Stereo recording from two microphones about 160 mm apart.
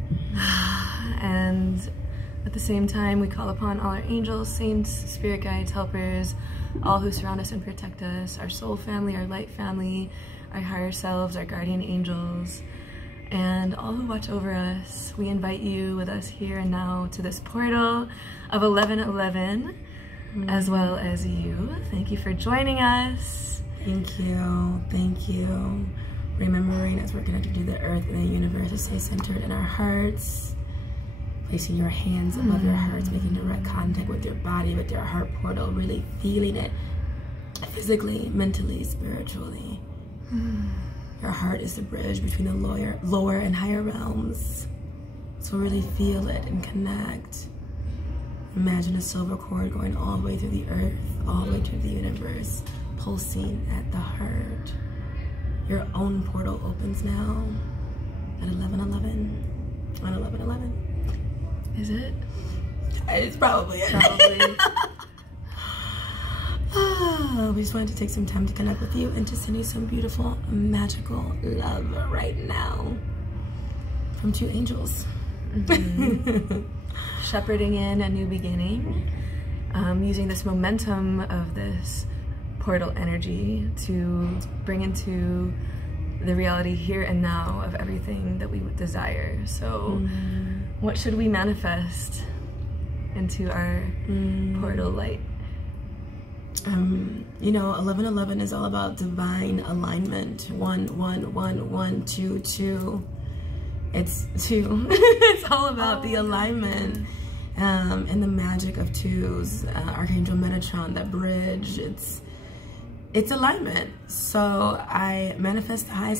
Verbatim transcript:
And at the same time, we call upon all our angels, saints, spirit guides, helpers, all who surround us and protect us, our soul family, our light family, our higher selves, our guardian angels, and all who watch over us. We invite you with us here and now to this portal of eleven eleven, mm. as well as you. Thank you for joining us. Thank you. Thank you. Remembering as we're connected to the earth and the universe to stay centered in our hearts. Placing your hands above mm. your hearts, making direct contact with your body, with your heart portal, really feeling it physically, mentally, spiritually. Mm. Your heart is the bridge between the lower, lower and higher realms. So really feel it and connect. Imagine a silver cord going all the way through the earth, all the way to the universe, pulsing at the heart. Your own portal opens now at eleven eleven. On eleven eleven. Is it? It's probably it. Probably. Oh, we just wanted to take some time to connect with you and to send you some beautiful, magical love right now from two angels. Mm-hmm. Shepherding in a new beginning, um, using this momentum of this portal energy to bring into the reality here and now of everything that we desire. So mm. what should we manifest into our mm. portal light? Um, you know, eleven eleven is all about divine alignment. One, one, one, one, two, two. It's two. It's all about oh, the alignment um, and the magic of twos. Uh, Archangel Metatron, that bridge. It's It's alignment. So I manifest the highest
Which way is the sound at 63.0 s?
20° left (ahead or behind).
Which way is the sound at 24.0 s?
20° left (ahead or behind).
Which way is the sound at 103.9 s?
20° left (ahead or behind).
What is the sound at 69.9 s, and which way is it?
Speech, 20° left (ahead or behind).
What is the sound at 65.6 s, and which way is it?
Gasp, 20° left (ahead or behind).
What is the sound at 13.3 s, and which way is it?
A woman's voice, 10° right (ahead or behind).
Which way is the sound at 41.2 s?
20° left (ahead or behind).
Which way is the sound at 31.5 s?
20° left (ahead or behind).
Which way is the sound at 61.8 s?
10° right (ahead or behind).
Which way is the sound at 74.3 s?
20° left (ahead or behind).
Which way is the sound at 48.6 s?
20° left (ahead or behind).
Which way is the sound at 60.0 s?
20° left (ahead or behind).